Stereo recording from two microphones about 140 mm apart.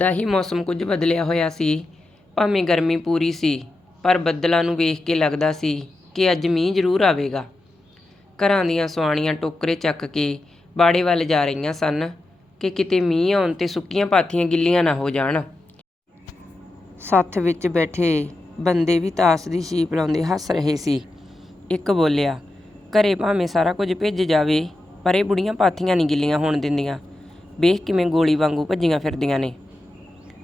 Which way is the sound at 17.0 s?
15° right (ahead or behind).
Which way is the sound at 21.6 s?
5° left (ahead or behind).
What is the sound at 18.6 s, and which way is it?
Speech, 5° left (ahead or behind).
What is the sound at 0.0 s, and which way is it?
A woman's voice, 10° left (ahead or behind).